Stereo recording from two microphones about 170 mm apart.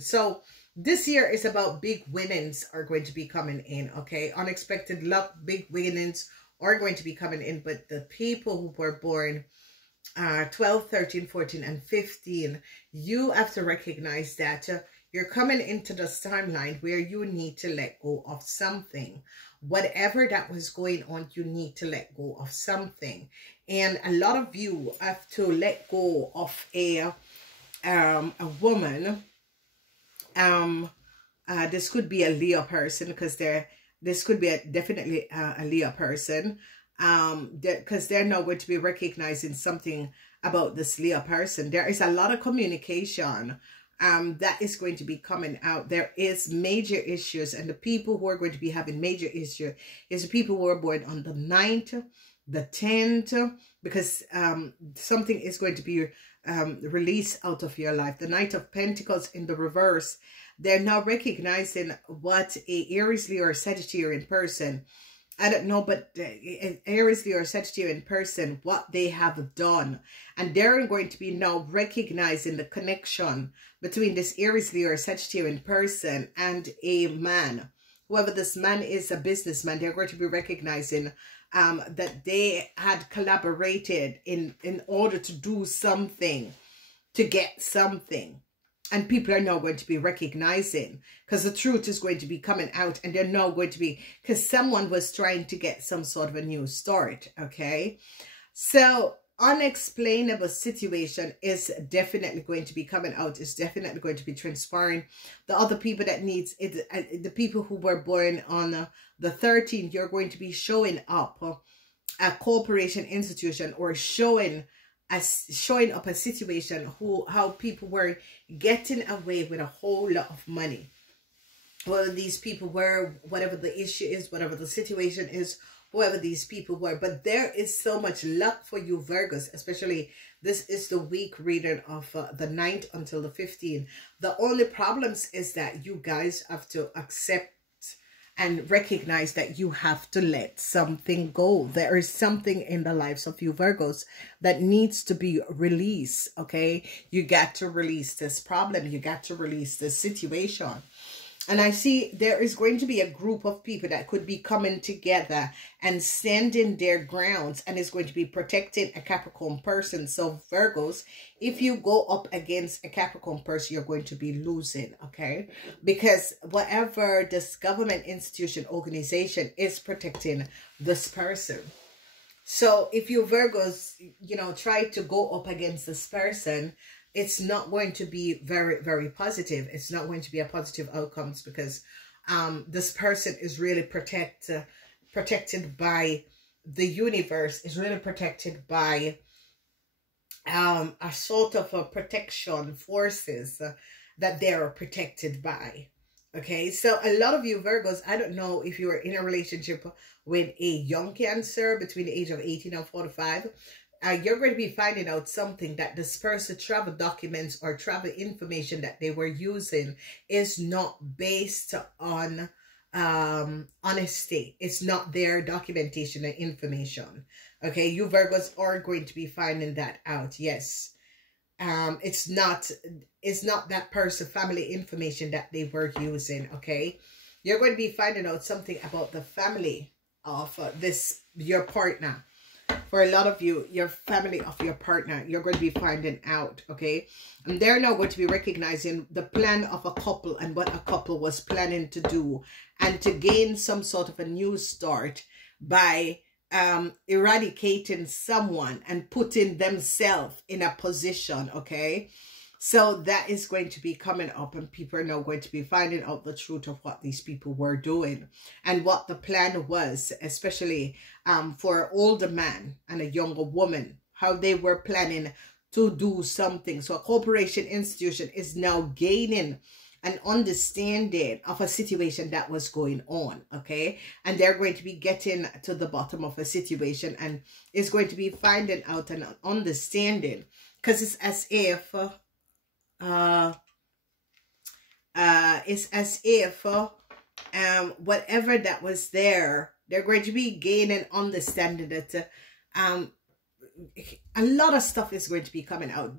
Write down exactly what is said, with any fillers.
So this year is about big winnings are going to be coming in, okay? Unexpected luck, big winnings are going to be coming in. But the people who were born uh, twelve, thirteen, fourteen, and fifteen, you have to recognize that uh, you're coming into this timeline where you need to let go of something. Whatever that was going on, you need to let go of something. And a lot of you have to let go of a, um, a woman. Um, uh, this could be a Leo person, because they're, this could be a, definitely a, a Leo person. Um, because they're now going to be recognizing something about this Leo person. There is a lot of communication Um, that is going to be coming out. There is major issues, and the people who are going to be having major issue is the people who are born on the ninth, the tenth, because um, something is going to be um, released out of your life. The Knight of Pentacles in the reverse, they're now recognizing what a Aries, Leo, or Sagittarian person, I don't know, but Aries, Leo, or Sagittarian person, what they have done. And they're going to be now recognizing the connection between this Aries, Leo, or Sagittarian person and a man. Whoever this man is, a businessman, they're going to be recognizing um, that they had collaborated in, in order to do something, to get something. And people are now going to be recognizing, because the truth is going to be coming out, and they're now going to be, because someone was trying to get some sort of a new start, okay? So unexplainable situation is definitely going to be coming out, is definitely going to be transpiring. The other people that needs it, uh, the people who were born on uh, the thirteenth, you're going to be showing up uh, a corporation, institution, or showing as showing up a situation who how people were getting away with a whole lot of money. Well, these people were, whatever the issue is, whatever the situation is, whoever these people were. But there is so much luck for you, Virgos, especially this is the week reading of uh, the ninth until the fifteenth. The only problems is that you guys have to accept and recognize that you have to let something go. There is something in the lives of you Virgos that needs to be released, okay? You got to release this problem. You got to release this situation. And I see there is going to be a group of people that could be coming together and standing their grounds, and is going to be protecting a Capricorn person. So Virgos, if you go up against a Capricorn person, you're going to be losing, okay? Because whatever this government, institution, organization is protecting this person. So if you Virgos, you know, try to go up against this person, it's not going to be very, very positive. It's not going to be a positive outcomes, because um, this person is really protect, uh, protected by the universe, is really protected by um, a sort of a protection forces uh, that they are protected by. Okay, so a lot of you Virgos, I don't know if you are in a relationship with a young Cancer between the age of eighteen and forty-five. Uh, you're going to be finding out something that this person travel documents or travel information that they were using is not based on um, honesty. It's not their documentation and information. Okay, you Virgos are going to be finding that out. Yes, um, it's not. It's not that person family information that they were using. Okay, you're going to be finding out something about the family of uh, this your partner. For a lot of you, your family of your partner, you're going to be finding out, okay? And they're now going to be recognizing the plan of a couple and what a couple was planning to do, and to gain some sort of a new start by um, eradicating someone and putting themselves in a position, okay? So that is going to be coming up, and people are now going to be finding out the truth of what these people were doing and what the plan was, especially um, for an older man and a younger woman, how they were planning to do something. So a corporation, institution is now gaining an understanding of a situation that was going on, okay? And they're going to be getting to the bottom of a situation, and is going to be finding out an understanding, because it's as if... Uh, Uh, uh, it's as if uh, um, whatever that was there, they're going to be gaining understanding that uh, um, a lot of stuff is going to be coming out.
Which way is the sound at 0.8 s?
70° left (ahead or behind).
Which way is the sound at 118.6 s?
60° left (ahead or behind).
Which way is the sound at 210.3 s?
65° left (ahead or behind).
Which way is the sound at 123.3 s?
60° left (ahead or behind).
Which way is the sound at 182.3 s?
65° left (ahead or behind).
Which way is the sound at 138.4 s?
60° left (ahead or behind).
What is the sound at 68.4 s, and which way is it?
Speech, 55° left (ahead or behind).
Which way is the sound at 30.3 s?
55° left (ahead or behind).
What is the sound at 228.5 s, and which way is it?
Speech, 65° left (ahead or behind).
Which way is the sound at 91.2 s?
55° left (ahead or behind).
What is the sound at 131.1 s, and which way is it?
Speech, 50° left (ahead or behind).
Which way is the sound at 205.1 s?
65° left (ahead or behind).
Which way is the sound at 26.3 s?
50° left (ahead or behind).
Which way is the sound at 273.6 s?
55° left (ahead or behind).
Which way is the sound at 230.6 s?
55° left (ahead or behind).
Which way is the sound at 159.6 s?
45° left (ahead or behind).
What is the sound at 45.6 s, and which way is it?
Speech, 60° left (ahead or behind).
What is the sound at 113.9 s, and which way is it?
Speech, 50° left (ahead or behind).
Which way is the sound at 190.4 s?
65° left (ahead or behind).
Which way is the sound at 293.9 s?
55° left (ahead or behind).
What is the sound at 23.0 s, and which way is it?
Speech, 75° left (ahead or behind).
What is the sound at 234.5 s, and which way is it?
Speech, 50° left (ahead or behind).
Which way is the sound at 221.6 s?
65° left (ahead or behind).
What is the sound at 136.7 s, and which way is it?
Speech, 55° left (ahead or behind).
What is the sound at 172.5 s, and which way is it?
Speech, 65° left (ahead or behind).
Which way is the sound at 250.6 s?
45° left (ahead or behind).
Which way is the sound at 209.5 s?
50° left (ahead or behind).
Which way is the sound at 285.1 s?
55° left (ahead or behind).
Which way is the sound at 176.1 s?
60° left (ahead or behind).